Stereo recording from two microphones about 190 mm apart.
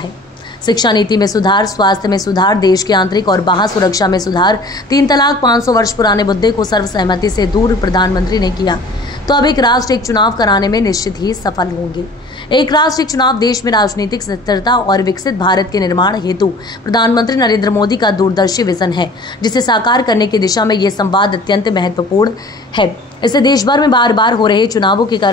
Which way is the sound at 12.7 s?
20° left (ahead or behind).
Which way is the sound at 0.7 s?
20° left (ahead or behind).